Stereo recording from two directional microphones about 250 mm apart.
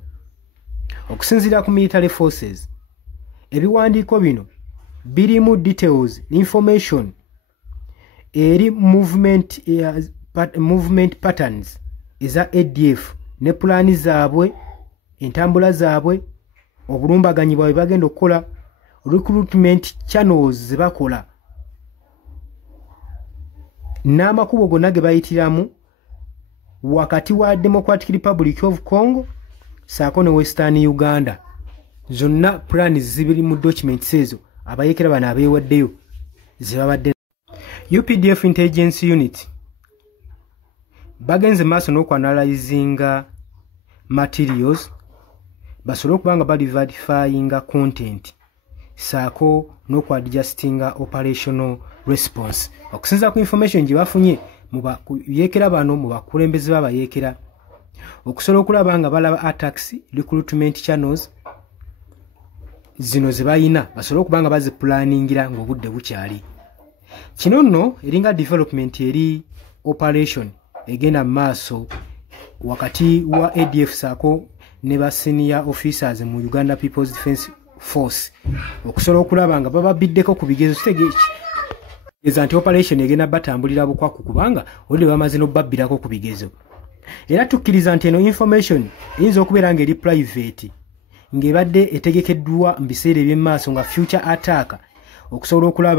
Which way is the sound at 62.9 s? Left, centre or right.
Left.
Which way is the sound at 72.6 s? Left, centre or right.
Left.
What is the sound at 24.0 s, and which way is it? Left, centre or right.
Speech, left.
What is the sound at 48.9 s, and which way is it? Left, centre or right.
Speech, left.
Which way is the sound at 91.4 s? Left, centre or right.
Left.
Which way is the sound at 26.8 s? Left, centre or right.
Left.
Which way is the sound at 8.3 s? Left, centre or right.
Left.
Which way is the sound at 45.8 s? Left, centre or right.
Left.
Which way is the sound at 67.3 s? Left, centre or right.
Left.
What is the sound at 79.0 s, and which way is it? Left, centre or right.
Speech, left.